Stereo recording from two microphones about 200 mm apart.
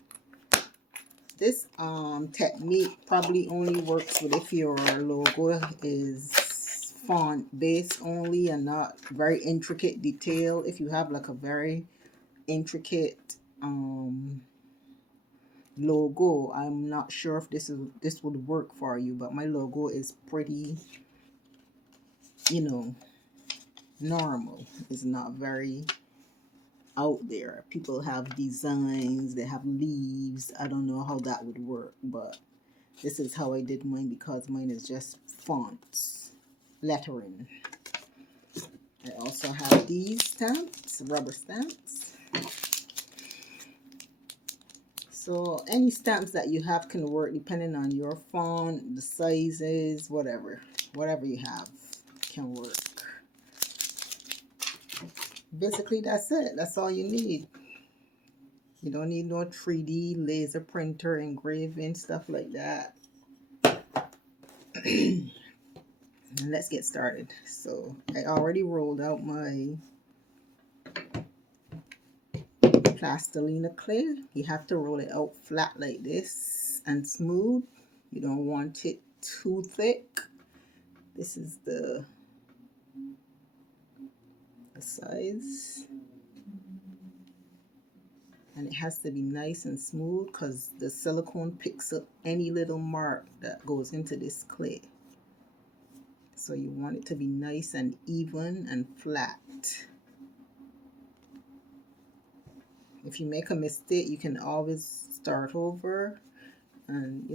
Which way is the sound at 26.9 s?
35° left (ahead or behind).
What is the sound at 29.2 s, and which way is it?
Speech, 40° left (ahead or behind).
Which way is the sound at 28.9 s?
20° left (ahead or behind).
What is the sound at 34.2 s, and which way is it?
Speech, 40° left (ahead or behind).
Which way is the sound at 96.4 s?
45° left (ahead or behind).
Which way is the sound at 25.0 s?
40° left (ahead or behind).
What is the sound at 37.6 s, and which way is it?
Computer keyboard, 15° left (ahead or behind).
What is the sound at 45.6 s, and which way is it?
Speech, 40° left (ahead or behind).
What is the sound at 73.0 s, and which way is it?
Speech, 45° left (ahead or behind).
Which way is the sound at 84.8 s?
45° left (ahead or behind).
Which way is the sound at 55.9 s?
45° left (ahead or behind).